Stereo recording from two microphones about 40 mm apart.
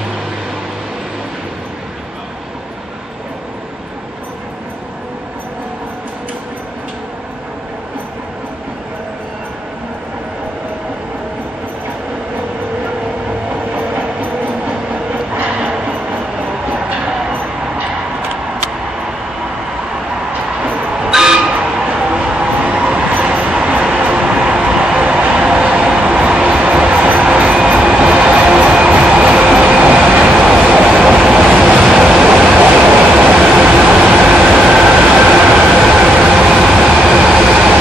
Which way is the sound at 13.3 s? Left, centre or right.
Right.